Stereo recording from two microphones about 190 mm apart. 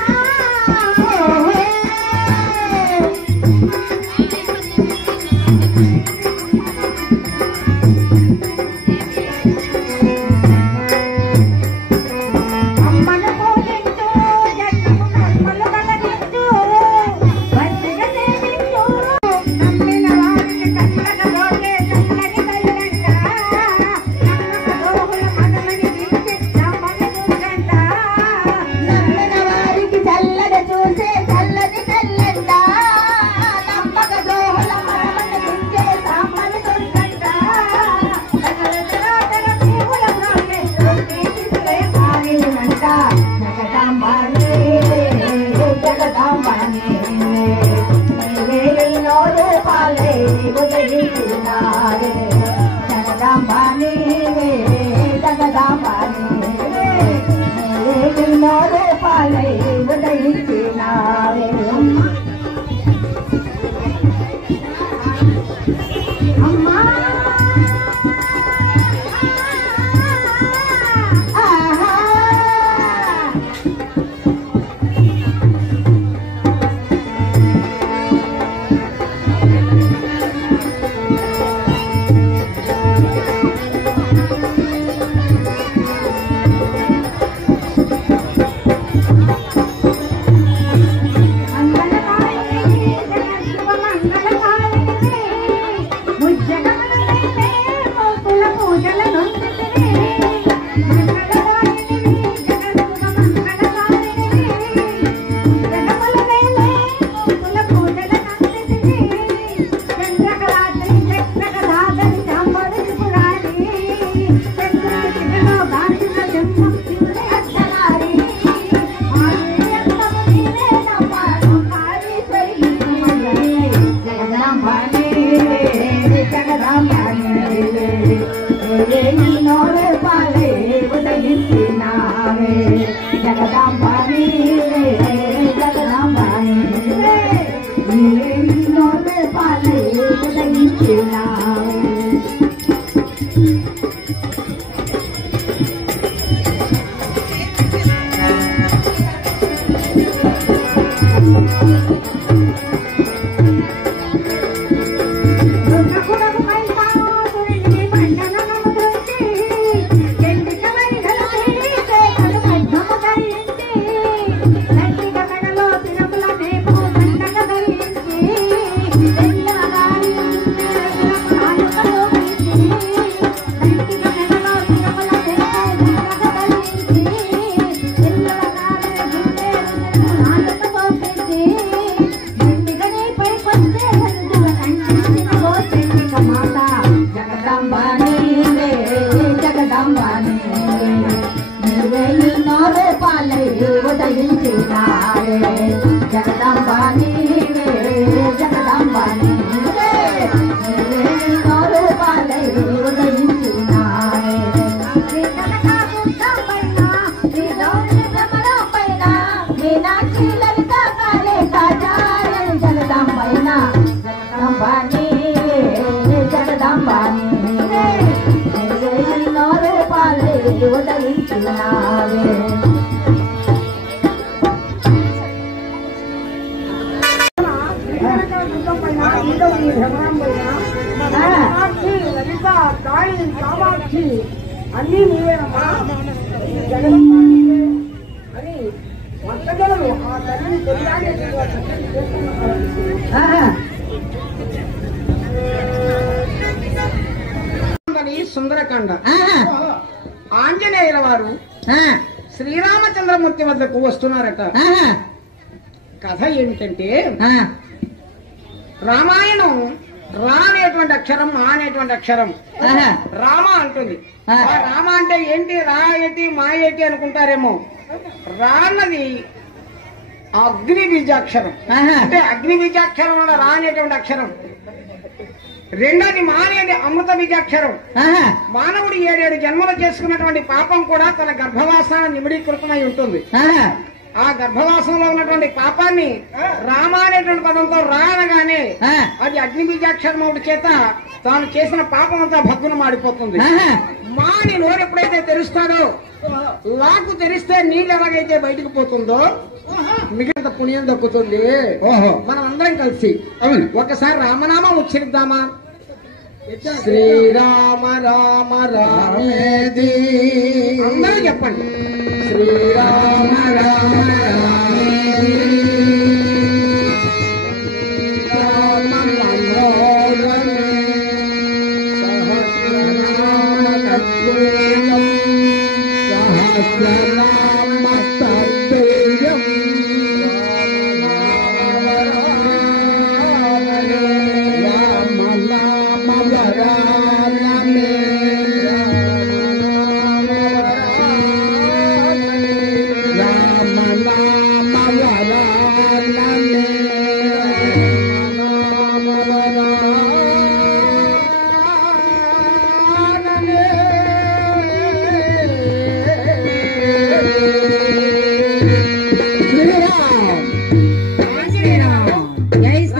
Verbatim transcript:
जगदम्बा नीले जगदम्बा नीले निर्वेली नौरे पाले उदयिंचिनारे जगदम्बा नीले जगदम्बा नीले निर्वेली नौरे पाले उदयिंचिनारे जगदा बुद्धा पैना विदौरी भ्रमरा पैना मीनाक्षी ललिता काले काजाल जगदम्बैना जगदम्बा नीले जगदम्बा नीले निर्वेली नौरे पाले उदयिंचिनारे అన్ని నీవేనమ్మా జగన్మా నీవే అని వంటగలరు ఆ తల్లిని తెలియాలి సుందరకాండ ఆంజనేయుల వారు శ్రీరామచంద్రమూర్తి వద్దకు వస్తున్నారట. కథ ఏమిటంటే రామాయణం రా అనేటువంటి అక్షరం మా అనేటువంటి అక్షరం రామ అంటుంది. రామ అంటే ఏంటి, రా ఏంటి, మా ఏంటి అనుకుంటారేమో. రా అన్నది అగ్ని బీజాక్షరం, అంటే అగ్ని బీజాక్షరం అన్న రా అనేటువంటి అక్షరం. రెండోది మా అనేది అమృత బీజాక్షరం. మానవుడు ఏడేడు జన్మలు చేసుకున్నటువంటి పాపం కూడా తన గర్భవాసన నిమిడీకృతమై ఉంటుంది. ఆ గర్భవాసంలో ఉన్నటువంటి పాపాన్ని రామ అనేటువంటి పదంతో రా అనగానే అది అగ్ని బీజాక్షరం ఒకటి చేత తాను చేసిన పాపం అంతా భగ్గున మాడిపోతుంది. మా అని నోరు ఎప్పుడైతే తెరుస్తాడో, లాకు తెరిస్తే నీళ్ళు ఎలాగైతే బయటకు పోతుందో మిగతా పుణ్యం దక్కుతుంది. ఓహో, మనం అందరం కలిసి ఒకసారి రామనామం ఉచ్చరిద్దామా? శ్రీరామ రామ రామేది అందరూ చెప్పండి. శ్రీరామ రామ రామేది రామ మనోరమే సహస్రనామ తత్తుల్యం సహస్రనామ తత్తుల్యం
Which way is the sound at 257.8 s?
60° left (ahead or behind).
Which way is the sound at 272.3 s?
60° left (ahead or behind).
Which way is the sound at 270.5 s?
60° left (ahead or behind).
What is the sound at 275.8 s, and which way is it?
A woman's voice, 65° left (ahead or behind).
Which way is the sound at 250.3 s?
60° left (ahead or behind).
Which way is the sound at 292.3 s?
75° left (ahead or behind).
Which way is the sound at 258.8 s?
60° left (ahead or behind).